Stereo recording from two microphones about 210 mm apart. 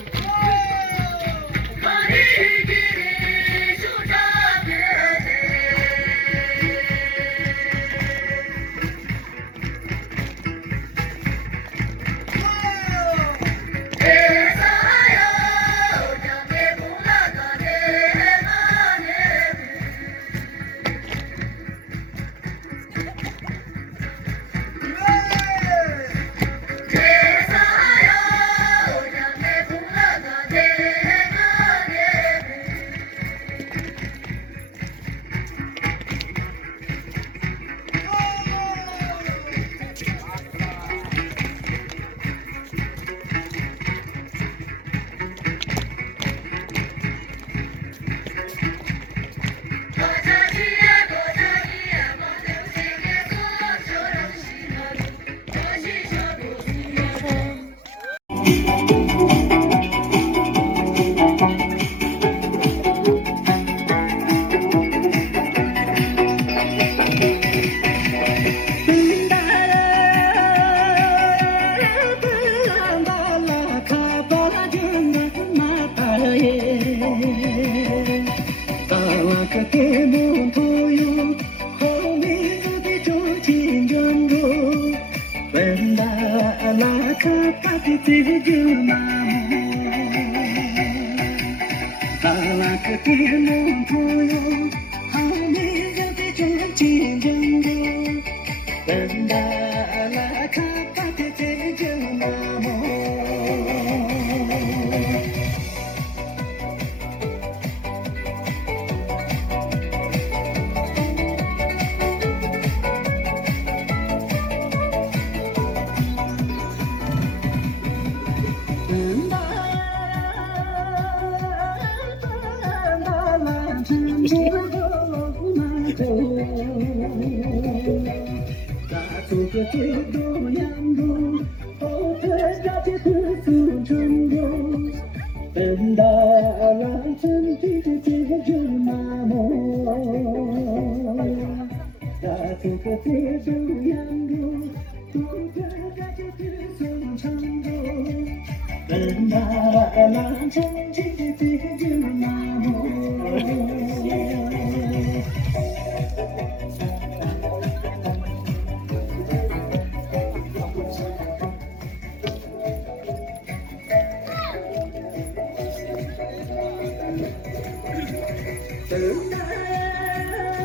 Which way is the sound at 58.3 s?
35° left (ahead or behind).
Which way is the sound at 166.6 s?
50° left (ahead or behind).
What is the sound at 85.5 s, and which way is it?
Music, 30° left (ahead or behind).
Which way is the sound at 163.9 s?
40° left (ahead or behind).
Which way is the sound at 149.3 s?
35° left (ahead or behind).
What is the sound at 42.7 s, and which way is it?
Music, 45° left (ahead or behind).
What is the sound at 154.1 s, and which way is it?
Music, 30° left (ahead or behind).